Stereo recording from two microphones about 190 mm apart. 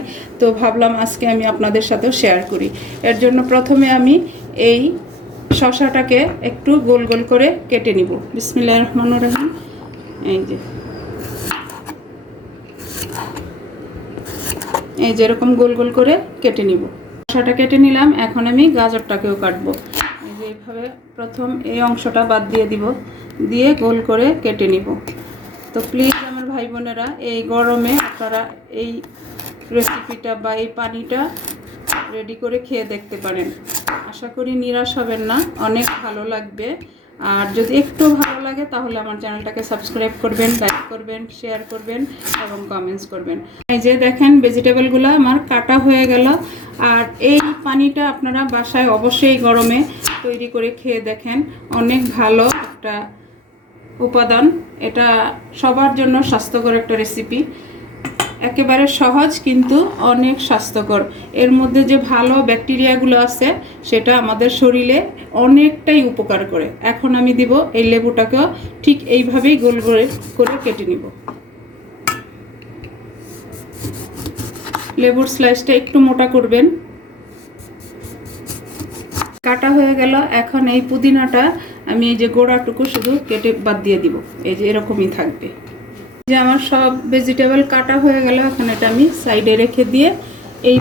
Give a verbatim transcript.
তো ভাবলাম আজকে আমি আপনাদের সাথেও শেয়ার করি। এর জন্য প্রথমে আমি এই শসাটাকে একটু গোল গোল করে কেটে নিব। বিসমিল্লাহির রহমানির রহিম। এই যে এই যেরকম গোল গোল করে কেটে নিব। শসাটা কেটে নিলাম, এখন আমি গাজরটাকেও কাটবো। এই যে এইভাবে প্রথম এই অংশটা বাদ দিয়ে দিব, দিয়ে গোল করে কেটে নিব। তো প্লিজ আমার ভাই বোনেরা, এই গরমে আপনারা এই রেসিপিটা বা এই পানিটা রেডি করে খেয়ে দেখতে পারেন। আশা করি নিরাশ হবেন না, অনেক ভালো লাগবে। আর যদি একটু ভালো লাগে তাহলে আমার চ্যানেলটাকে সাবস্ক্রাইব করবেন, লাইক করবেন, শেয়ার করবেন এবং কমেন্টস করবেন। এই যে দেখেন ভেজিটেবলগুলো আমার কাটা হয়ে গেল। আর এই পানিটা আপনারা বাসায় অবশ্যই গরমে তৈরি করে খেয়ে দেখেন, অনেক ভালো একটা উপাদান। এটা সবার জন্য স্বাস্থ্যকর একটা রেসিপি, একেবারে সহজ কিন্তু অনেক স্বাস্থ্যকর। এর মধ্যে যে ভালো ব্যাকটেরিয়াগুলো আছে সেটা আমাদের শরীরে অনেকটাই উপকার করে। এখন আমি দিব এই লেবুটাকেও ঠিক এইভাবেই গোল করে করে কেটে নিব। লেবুর স্লাইসটা একটু মোটা করবেন। কাটা হয়ে গেল। এখন এই পুদিনাটা আমি এই যে গোড়াটুকু শুধু কেটে বাদ দিয়ে দিব। এই যে এরকমই থাকবে। যে আমার সব ভেজিটেবল কাটা হয়ে গেল, এখন এটা আমি সাইডে রেখে দিয়ে এই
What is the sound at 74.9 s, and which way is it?
A woman's voice, 40° right (ahead or behind).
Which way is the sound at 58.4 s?
45° right (ahead or behind).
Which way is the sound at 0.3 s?
40° right (ahead or behind).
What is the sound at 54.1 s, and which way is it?
Speech, 40° right (ahead or behind).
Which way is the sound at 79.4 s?
45° right (ahead or behind).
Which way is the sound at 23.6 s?
30° right (ahead or behind).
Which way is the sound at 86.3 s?
45° right (ahead or behind).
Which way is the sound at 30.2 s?
30° right (ahead or behind).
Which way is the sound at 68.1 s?
35° right (ahead or behind).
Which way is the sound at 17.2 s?
40° right (ahead or behind).